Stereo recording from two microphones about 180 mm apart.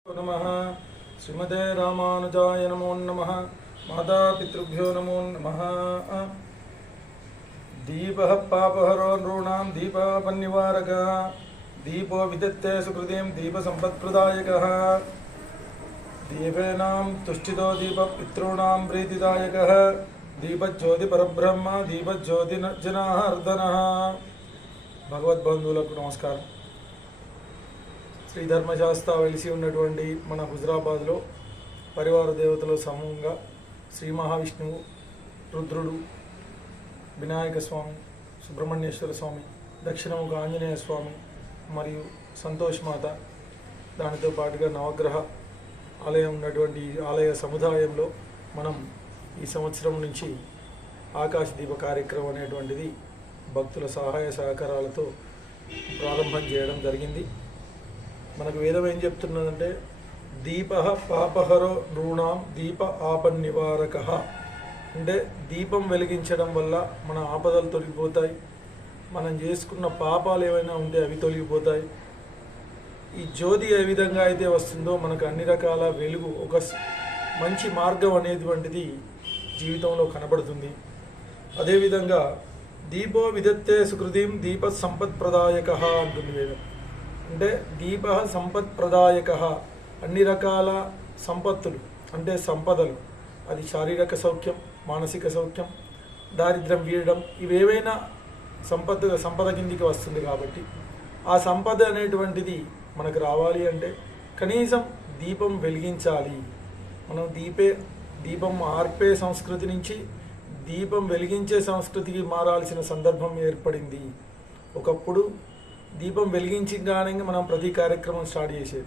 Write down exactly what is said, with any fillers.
नमः श्रीमते रामानुजाय नमो नमः माता पितृभ्यो नमो नमः। दीपः पापहरो नॄणां दीपापन्निवारकः दीपो विदत्ते सुकृतिं दीपसम्पत्प्रदायकः दीपेनां तुष्टितो दीपपितॄणां प्रीतिदायकः दीपज्योतिपरब्रह्म दीपज्योतिजनार्दनः। भगवद्बन्धुవులకు नमस्कारं। శ్రీ ధర్మశాస్త్ర వెలిసి ఉన్నటువంటి మన హుజరాబాద్లో పరివార దేవతల సమూహంగా శ్రీ మహావిష్ణువు, రుద్రుడు, వినాయక స్వామి, సుబ్రహ్మణ్యేశ్వర స్వామి, దక్షిణముఖ ఆంజనేయ స్వామి మరియు సంతోష్ మాత, దానితో పాటుగా నవగ్రహ ఆలయం ఉన్నటువంటి ఆలయ సముదాయంలో మనం ఈ సంవత్సరం నుంచి ఆకాశ దీప కార్యక్రమం అనేటువంటిది భక్తుల సహాయ సహకారాలతో ప్రారంభం చేయడం జరిగింది. మనకు వేదం ఏం చెప్తున్నదంటే దీప పాపహరో నృణాం దీప ఆపన్నివారక, అంటే దీపం వెలిగించడం వల్ల మన ఆపదలు తొలగిపోతాయి, మనం చేసుకున్న పాపాలు ఏమైనా ఉంటే అవి తొలగిపోతాయి. ఈ జ్యోతి ఏ విధంగా అయితే వస్తుందో మనకు అన్ని రకాల వెలుగు, ఒక మంచి మార్గం అనేటువంటిది జీవితంలో కనబడుతుంది. అదేవిధంగా దీపో విదత్తే సుకృతిం దీప సంపత్ప్రదాయక అంటుంది వేదం. అంటే దీప సంపత్ప్రదాయక, అన్ని రకాల సంపత్తులు అంటే సంపదలు, అది శారీరక సౌఖ్యం, మానసిక సౌఖ్యం, దారిద్ర్యం వీడడం, ఇవేవైనా సంపద సంపద కిందికి వస్తుంది. కాబట్టి ఆ సంపద అనేటువంటిది మనకు రావాలి అంటే కనీసం దీపం వెలిగించాలి. మనం దీపే దీపం ఆర్పే సంస్కృతి నుంచి దీపం వెలిగించే సంస్కృతికి మారాల్సిన సందర్భం ఏర్పడింది. ఒకప్పుడు దీపం వెలిగించగానే మనం ప్రతి కార్యక్రమం స్టార్ట్ చేసేది.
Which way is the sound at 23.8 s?
5° left (ahead or behind).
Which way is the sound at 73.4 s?
5° left (ahead or behind).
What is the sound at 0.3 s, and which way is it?
Mantra, 5° left (ahead or behind).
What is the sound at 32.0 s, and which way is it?
A man's voice, 5° left (ahead or behind).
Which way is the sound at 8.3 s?
20° left (ahead or behind).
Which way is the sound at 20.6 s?
5° left (ahead or behind).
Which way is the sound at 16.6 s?
10° left (ahead or behind).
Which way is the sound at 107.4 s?
5° left (ahead or behind).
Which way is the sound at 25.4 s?
5° left (ahead or behind).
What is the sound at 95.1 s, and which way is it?
A man's voice, 5° left (ahead or behind).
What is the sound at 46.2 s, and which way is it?
Speech, 5° left (ahead or behind).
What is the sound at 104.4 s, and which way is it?
A man's voice, 5° left (ahead or behind).